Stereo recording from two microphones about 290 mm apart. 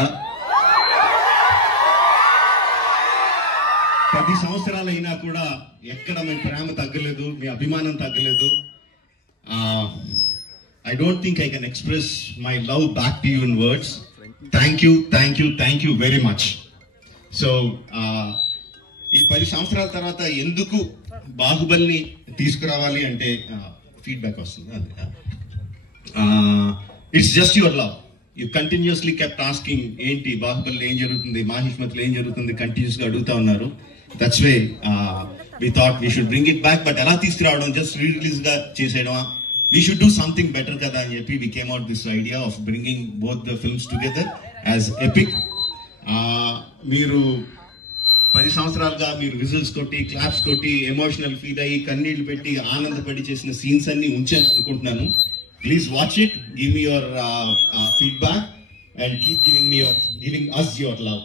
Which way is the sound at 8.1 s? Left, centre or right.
Left.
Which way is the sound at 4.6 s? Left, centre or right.
Centre.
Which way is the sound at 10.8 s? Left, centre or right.
Left.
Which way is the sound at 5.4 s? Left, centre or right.
Left.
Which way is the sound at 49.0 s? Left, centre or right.
Left.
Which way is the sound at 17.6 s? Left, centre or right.
Left.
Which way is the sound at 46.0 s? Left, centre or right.
Left.